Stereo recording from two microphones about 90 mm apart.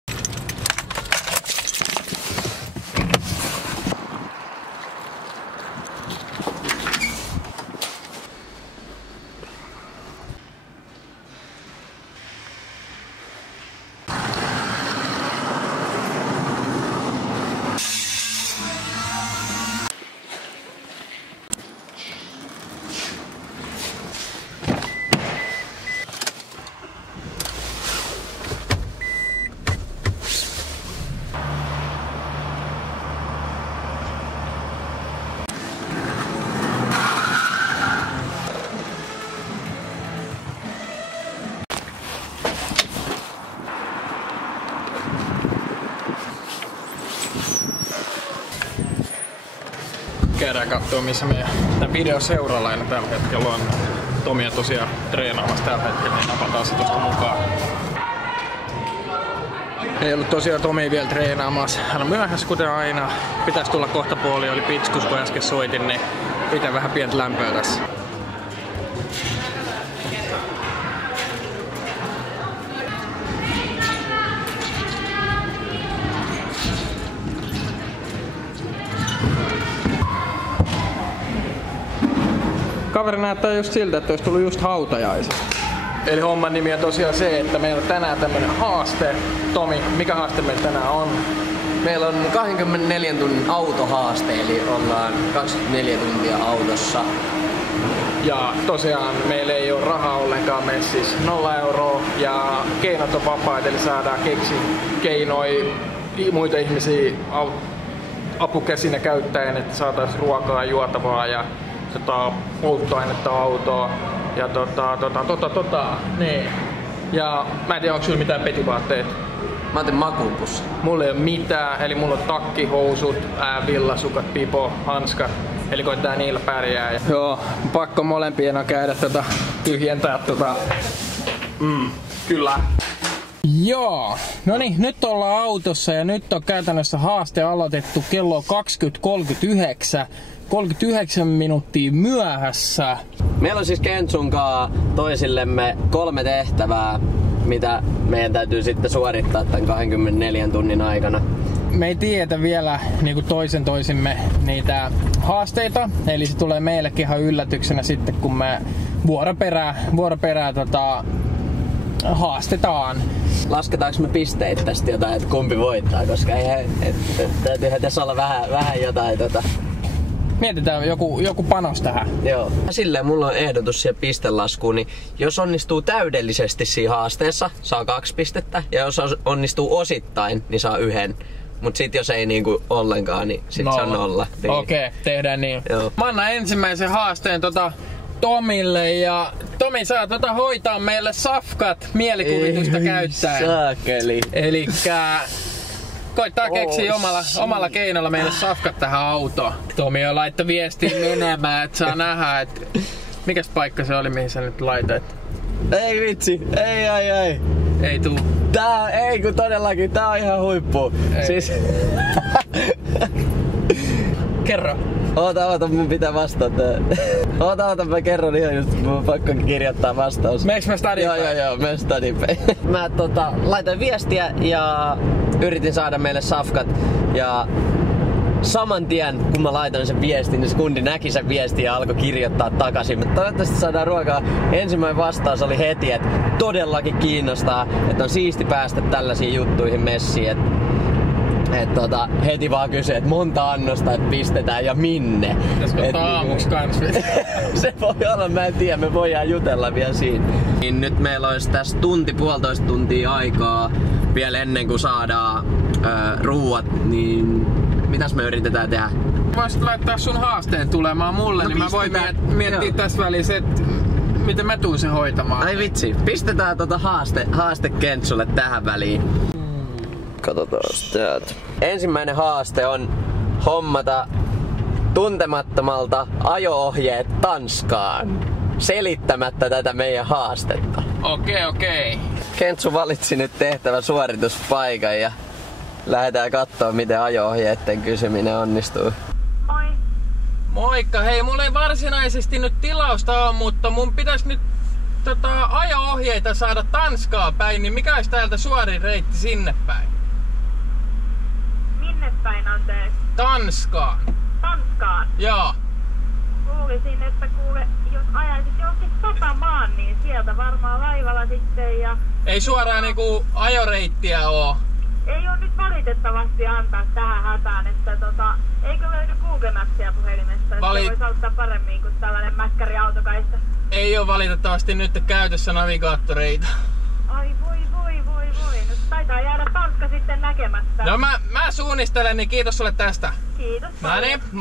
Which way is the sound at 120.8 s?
15° left (ahead or behind).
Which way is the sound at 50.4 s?
5° left (ahead or behind).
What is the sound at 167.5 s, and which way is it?
Speech, 20° right (ahead or behind).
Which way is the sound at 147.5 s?
15° right (ahead or behind).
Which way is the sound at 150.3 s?
15° right (ahead or behind).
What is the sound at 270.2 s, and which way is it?
Speech, 30° left (ahead or behind).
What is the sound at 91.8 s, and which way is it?
A man's voice, centre (ahead or behind).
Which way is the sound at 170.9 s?
20° left (ahead or behind).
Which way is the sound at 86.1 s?
10° left (ahead or behind).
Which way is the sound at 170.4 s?
35° left (ahead or behind).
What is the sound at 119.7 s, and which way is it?
A man's voice, 10° right (ahead or behind).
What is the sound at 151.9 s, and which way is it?
Speech, 25° right (ahead or behind).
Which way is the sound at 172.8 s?
10° right (ahead or behind).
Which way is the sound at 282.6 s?
15° right (ahead or behind).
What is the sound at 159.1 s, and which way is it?
Speech, 40° left (ahead or behind).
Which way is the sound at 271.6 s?
35° right (ahead or behind).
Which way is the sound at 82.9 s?
Centre (ahead or behind).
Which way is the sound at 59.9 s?
5° left (ahead or behind).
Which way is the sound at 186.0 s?
5° left (ahead or behind).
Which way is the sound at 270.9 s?
15° left (ahead or behind).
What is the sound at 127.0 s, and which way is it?
Speech, centre (ahead or behind).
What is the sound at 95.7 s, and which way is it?
A man's voice, centre (ahead or behind).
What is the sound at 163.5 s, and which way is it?
Speech, 15° right (ahead or behind).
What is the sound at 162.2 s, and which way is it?
Speech, 25° left (ahead or behind).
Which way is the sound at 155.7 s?
25° left (ahead or behind).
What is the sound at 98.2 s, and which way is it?
A man's voice, 15° left (ahead or behind).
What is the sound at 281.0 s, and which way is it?
Speech, 5° left (ahead or behind).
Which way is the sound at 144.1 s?
15° right (ahead or behind).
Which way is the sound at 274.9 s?
25° right (ahead or behind).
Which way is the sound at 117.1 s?
15° left (ahead or behind).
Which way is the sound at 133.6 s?
40° left (ahead or behind).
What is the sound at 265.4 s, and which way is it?
Speech, 5° right (ahead or behind).